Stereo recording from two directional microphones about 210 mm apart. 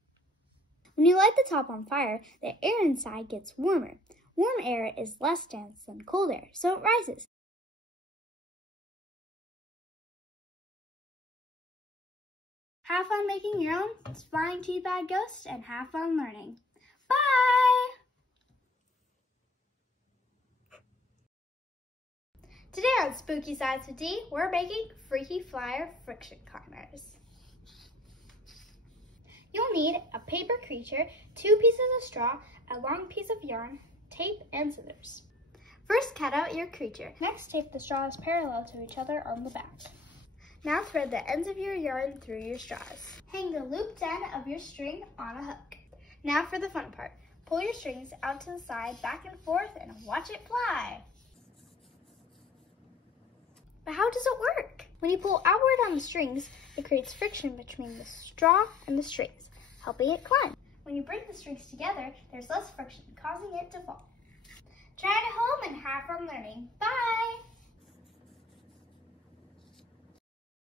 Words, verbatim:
When you light the top on fire, the air inside gets warmer. Warm air is less dense than cold air, so it rises. Have fun making your own flying tea bag ghost and have fun learning. Bye! Today on Spooky Science with Dee, we're making Freaky Flyer friction climbers. You'll need a paper creature, two pieces of straw, a long piece of yarn, tape, and scissors. First, cut out your creature. Next, tape the straws parallel to each other on the back. Now thread the ends of your yarn through your straws. Hang the looped end of your string on a hook. Now for the fun part. Pull your strings out to the side, back and forth, and watch it fly. But how does it work? When you pull outward on the strings, it creates friction between the straw and the strings, helping it climb. When you bring the strings together, there's less friction, causing it to fall. Try it at home and have fun learning. Bye!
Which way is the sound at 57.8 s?
Centre (ahead or behind).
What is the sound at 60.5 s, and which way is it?
A woman's voice, 5° left (ahead or behind).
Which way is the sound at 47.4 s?
5° left (ahead or behind).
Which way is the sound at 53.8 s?
Centre (ahead or behind).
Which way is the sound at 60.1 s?
20° left (ahead or behind).